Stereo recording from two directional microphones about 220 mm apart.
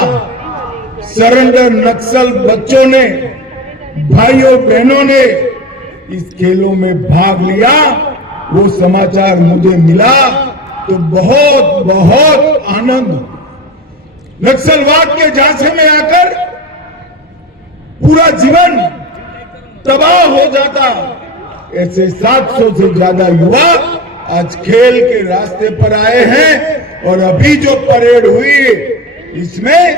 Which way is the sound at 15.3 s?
40° right (ahead or behind).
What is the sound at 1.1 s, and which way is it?
A man's voice, 40° right (ahead or behind).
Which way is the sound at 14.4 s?
40° right (ahead or behind).